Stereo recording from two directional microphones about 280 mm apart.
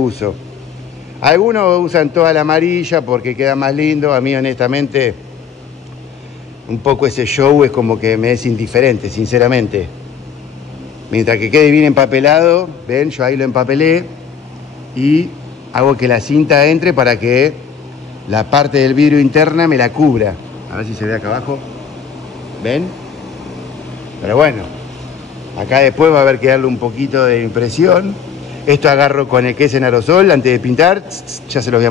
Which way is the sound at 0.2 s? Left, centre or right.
Centre.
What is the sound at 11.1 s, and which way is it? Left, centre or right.
A man's voice, centre.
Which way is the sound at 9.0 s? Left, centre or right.
Left.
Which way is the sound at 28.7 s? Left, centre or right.
Centre.